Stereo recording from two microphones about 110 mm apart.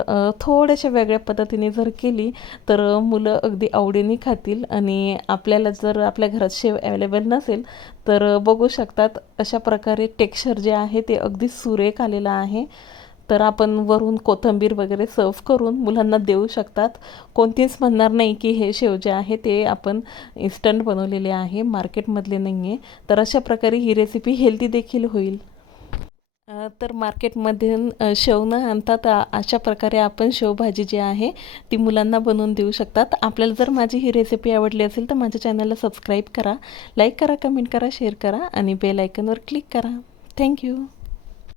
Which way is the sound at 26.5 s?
75° left (ahead or behind).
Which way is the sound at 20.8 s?
45° left (ahead or behind).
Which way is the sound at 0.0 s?
40° left (ahead or behind).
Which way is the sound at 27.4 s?
60° left (ahead or behind).